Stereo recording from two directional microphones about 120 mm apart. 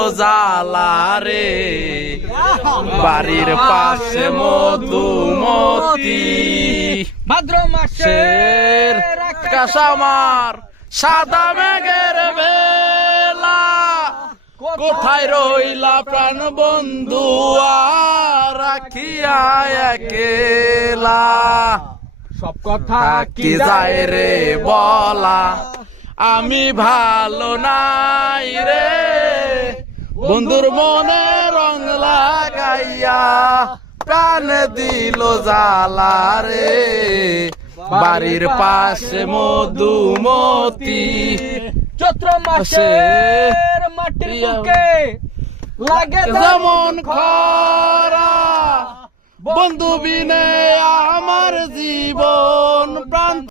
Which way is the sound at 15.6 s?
90° right.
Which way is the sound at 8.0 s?
60° right (ahead or behind).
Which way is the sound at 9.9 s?
20° right (ahead or behind).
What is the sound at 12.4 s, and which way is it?
Music, 65° right (ahead or behind).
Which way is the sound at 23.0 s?
20° right (ahead or behind).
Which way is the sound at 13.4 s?
45° right (ahead or behind).